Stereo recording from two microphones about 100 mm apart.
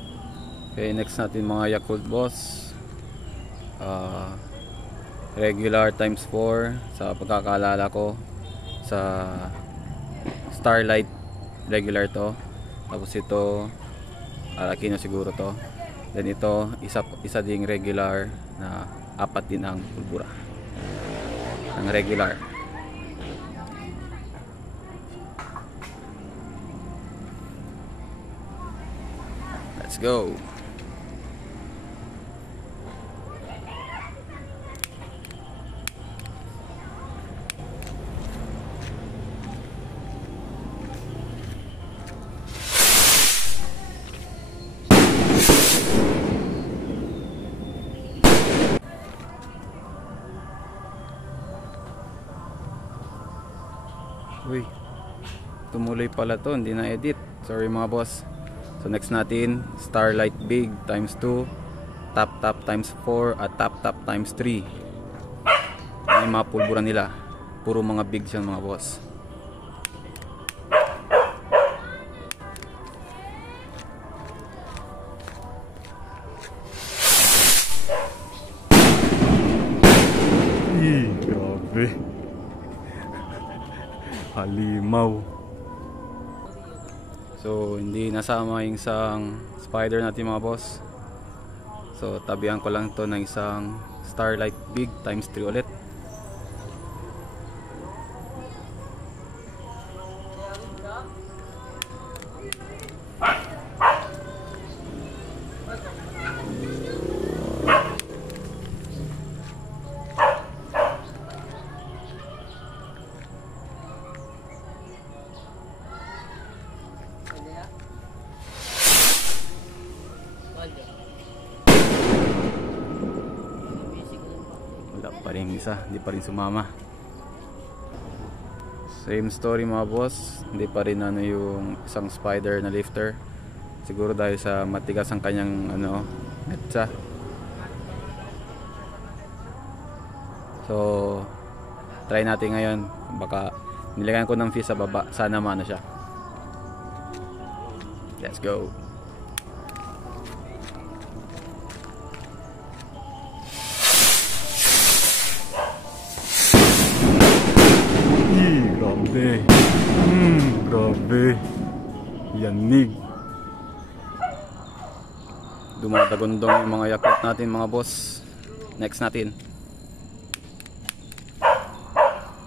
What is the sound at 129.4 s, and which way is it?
Speech, 5° left (ahead or behind).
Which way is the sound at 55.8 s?
Centre (ahead or behind).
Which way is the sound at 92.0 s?
5° left (ahead or behind).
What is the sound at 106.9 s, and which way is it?
Vehicle, centre (ahead or behind).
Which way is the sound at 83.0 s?
30° left (ahead or behind).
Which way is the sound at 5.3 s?
Centre (ahead or behind).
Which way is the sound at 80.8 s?
30° left (ahead or behind).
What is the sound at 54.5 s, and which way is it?
Speech, 5° right (ahead or behind).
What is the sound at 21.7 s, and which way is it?
Speech, 5° right (ahead or behind).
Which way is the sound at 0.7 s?
Centre (ahead or behind).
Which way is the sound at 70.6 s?
10° left (ahead or behind).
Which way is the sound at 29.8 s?
Centre (ahead or behind).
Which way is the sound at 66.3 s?
5° left (ahead or behind).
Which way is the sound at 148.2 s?
10° left (ahead or behind).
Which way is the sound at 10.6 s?
Centre (ahead or behind).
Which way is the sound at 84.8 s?
25° left (ahead or behind).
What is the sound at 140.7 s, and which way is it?
Speech, 5° left (ahead or behind).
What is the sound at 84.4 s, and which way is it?
Music, 35° left (ahead or behind).